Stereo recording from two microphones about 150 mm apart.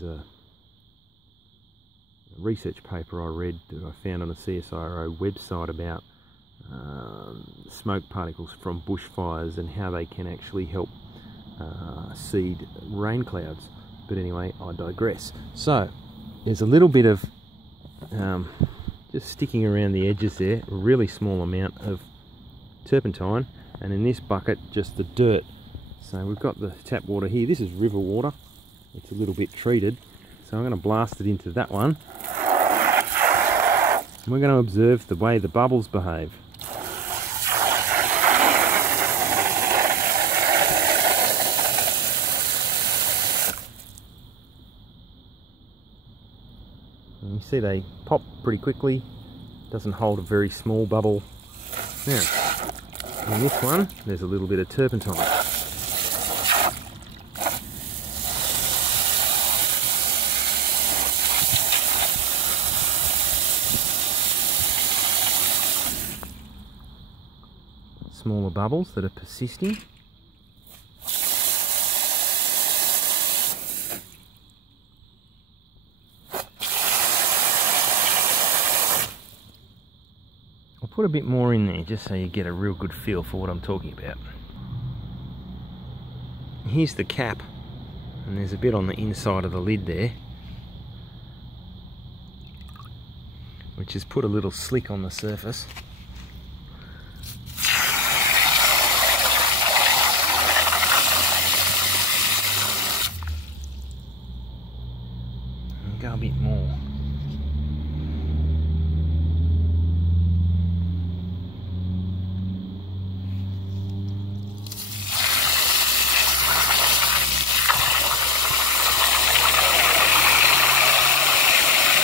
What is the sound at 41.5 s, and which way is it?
Engine, 90° right.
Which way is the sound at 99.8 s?
15° right (ahead or behind).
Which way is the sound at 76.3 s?
35° right (ahead or behind).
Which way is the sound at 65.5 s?
40° right (ahead or behind).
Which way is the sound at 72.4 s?
40° right (ahead or behind).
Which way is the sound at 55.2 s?
35° right (ahead or behind).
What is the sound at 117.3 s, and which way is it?
Frying, 30° right (ahead or behind).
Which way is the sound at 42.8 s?
90° right.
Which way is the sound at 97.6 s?
10° right (ahead or behind).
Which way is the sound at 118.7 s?
10° right (ahead or behind).